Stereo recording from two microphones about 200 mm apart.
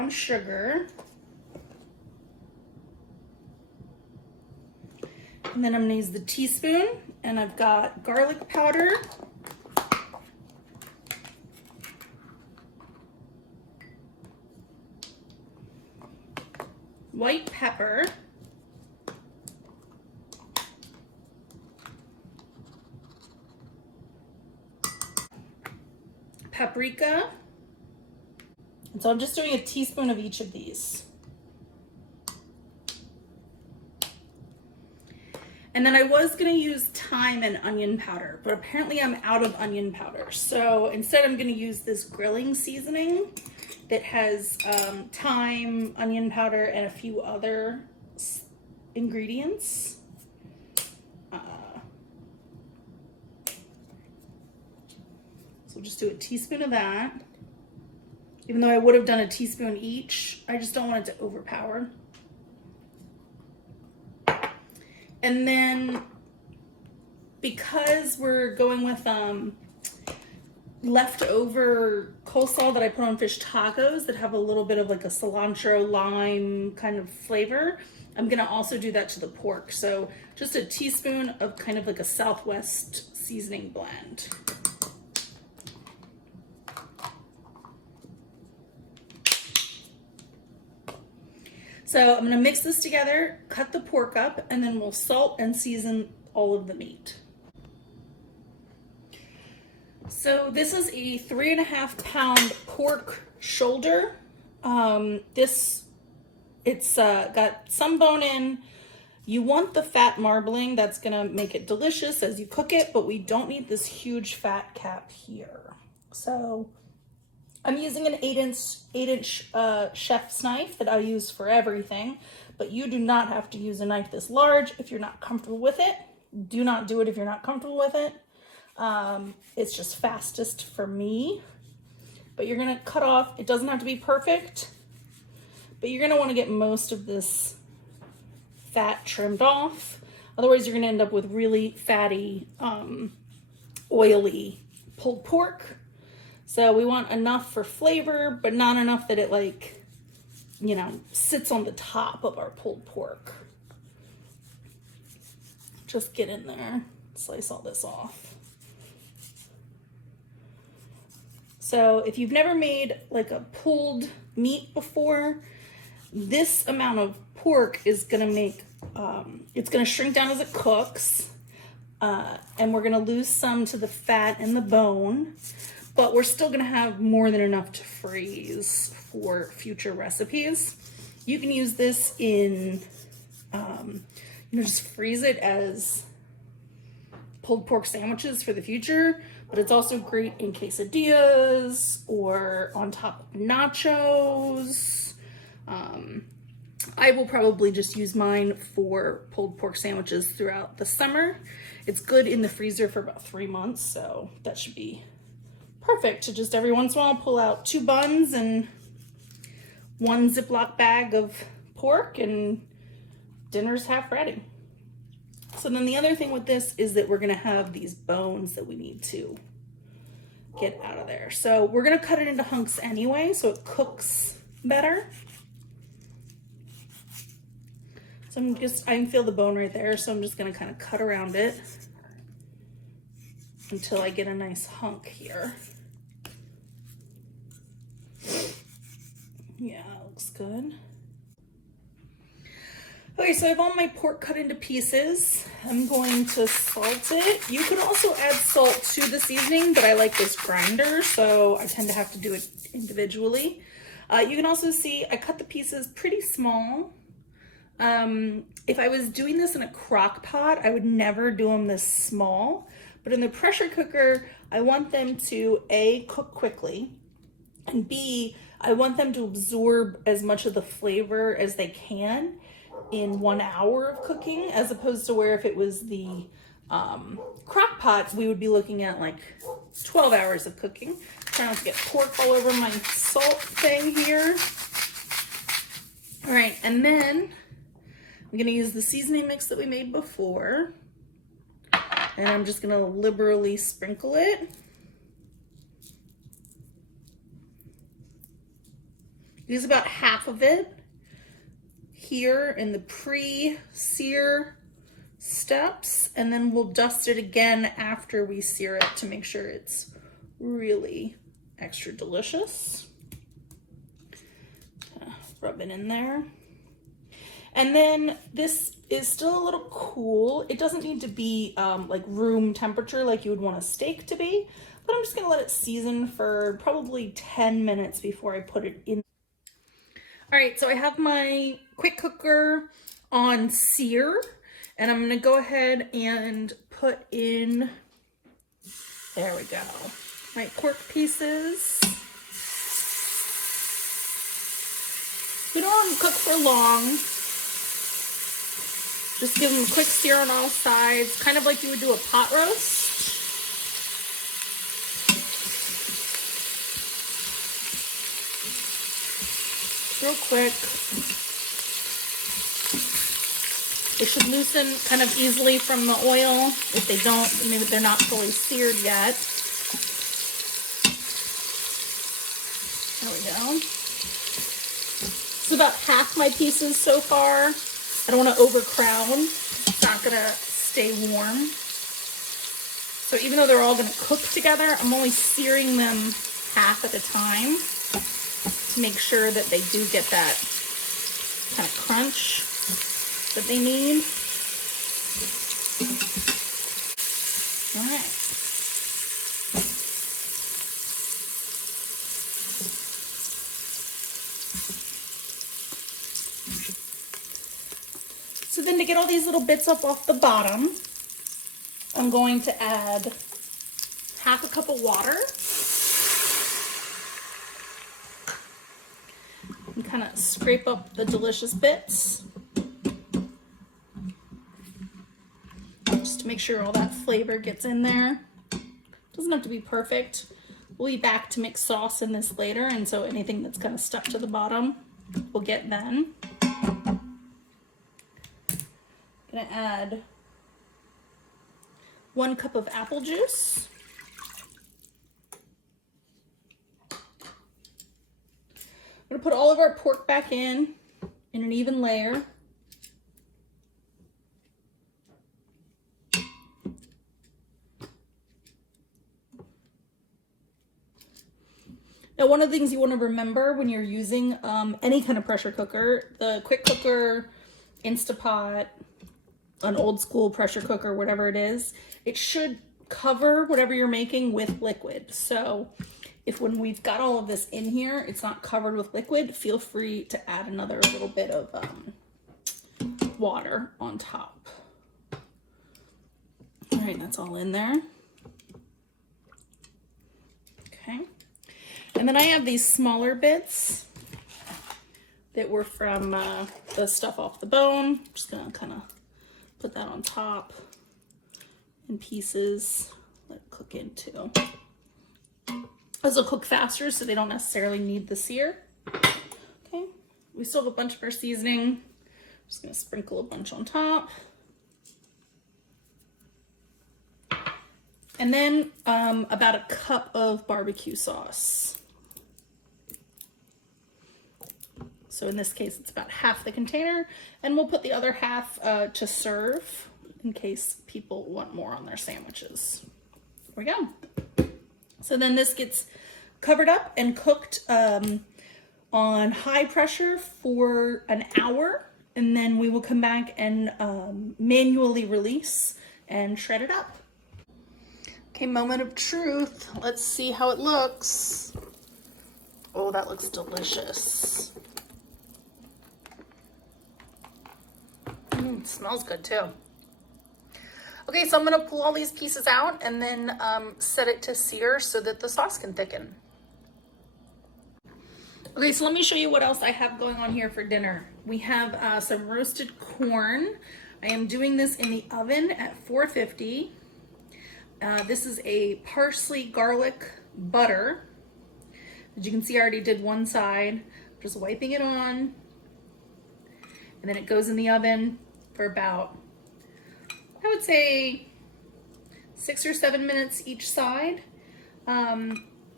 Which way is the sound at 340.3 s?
50° left (ahead or behind).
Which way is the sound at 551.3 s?
15° left (ahead or behind).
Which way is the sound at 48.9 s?
40° left (ahead or behind).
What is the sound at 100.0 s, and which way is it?
A woman's voice, 50° left (ahead or behind).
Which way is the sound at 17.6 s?
40° left (ahead or behind).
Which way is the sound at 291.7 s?
50° left (ahead or behind).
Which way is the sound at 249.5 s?
45° left (ahead or behind).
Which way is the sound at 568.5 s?
20° left (ahead or behind).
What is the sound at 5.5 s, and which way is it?
A woman's voice, 35° left (ahead or behind).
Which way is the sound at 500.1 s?
30° left (ahead or behind).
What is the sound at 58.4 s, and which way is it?
Speech, 45° left (ahead or behind).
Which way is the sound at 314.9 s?
40° left (ahead or behind).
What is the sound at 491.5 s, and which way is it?
A woman's voice, 40° left (ahead or behind).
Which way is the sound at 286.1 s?
40° left (ahead or behind).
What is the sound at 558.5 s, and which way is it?
A woman's voice, 15° left (ahead or behind).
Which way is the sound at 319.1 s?
35° left (ahead or behind).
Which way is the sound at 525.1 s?
35° left (ahead or behind).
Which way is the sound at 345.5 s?
25° left (ahead or behind).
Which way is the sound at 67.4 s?
40° left (ahead or behind).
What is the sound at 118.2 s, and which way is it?
Speech, 25° left (ahead or behind).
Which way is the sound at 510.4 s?
45° left (ahead or behind).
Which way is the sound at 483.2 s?
30° left (ahead or behind).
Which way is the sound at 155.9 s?
30° left (ahead or behind).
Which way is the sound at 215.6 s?
35° left (ahead or behind).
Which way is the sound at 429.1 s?
30° left (ahead or behind).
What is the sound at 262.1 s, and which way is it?
A woman's voice, 45° left (ahead or behind).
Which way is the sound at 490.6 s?
40° left (ahead or behind).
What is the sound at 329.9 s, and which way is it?
A woman's voice, 50° left (ahead or behind).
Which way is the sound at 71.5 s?
40° left (ahead or behind).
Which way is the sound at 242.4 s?
50° left (ahead or behind).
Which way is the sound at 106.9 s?
35° left (ahead or behind).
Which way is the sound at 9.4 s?
25° left (ahead or behind).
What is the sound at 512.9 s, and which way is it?
Speech, 35° left (ahead or behind).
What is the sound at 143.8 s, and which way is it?
A woman's voice, 30° left (ahead or behind).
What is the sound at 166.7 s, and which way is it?
A woman's voice, 35° left (ahead or behind).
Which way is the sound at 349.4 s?
40° left (ahead or behind).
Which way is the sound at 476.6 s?
35° left (ahead or behind).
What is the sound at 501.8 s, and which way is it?
Speech, 35° left (ahead or behind).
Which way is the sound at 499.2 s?
30° left (ahead or behind).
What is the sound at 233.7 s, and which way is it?
Speech, 40° left (ahead or behind).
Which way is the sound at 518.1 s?
30° left (ahead or behind).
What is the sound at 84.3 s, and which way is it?
Typing, 20° left (ahead or behind).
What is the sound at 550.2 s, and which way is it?
Speech, 20° left (ahead or behind).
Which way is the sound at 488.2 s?
5° left (ahead or behind).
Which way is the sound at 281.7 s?
40° left (ahead or behind).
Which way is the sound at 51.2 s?
40° left (ahead or behind).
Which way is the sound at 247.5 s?
40° left (ahead or behind).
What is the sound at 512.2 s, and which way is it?
Whispering, 45° left (ahead or behind).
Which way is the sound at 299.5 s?
45° left (ahead or behind).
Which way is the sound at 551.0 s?
Centre (ahead or behind).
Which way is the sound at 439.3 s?
30° left (ahead or behind).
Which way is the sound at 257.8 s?
50° left (ahead or behind).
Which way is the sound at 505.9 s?
30° left (ahead or behind).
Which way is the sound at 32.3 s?
20° left (ahead or behind).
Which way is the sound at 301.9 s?
40° left (ahead or behind).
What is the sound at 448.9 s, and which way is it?
A woman's voice, 30° left (ahead or behind).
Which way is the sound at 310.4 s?
40° left (ahead or behind).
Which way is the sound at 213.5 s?
35° left (ahead or behind).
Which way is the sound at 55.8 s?
45° left (ahead or behind).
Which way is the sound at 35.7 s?
45° left (ahead or behind).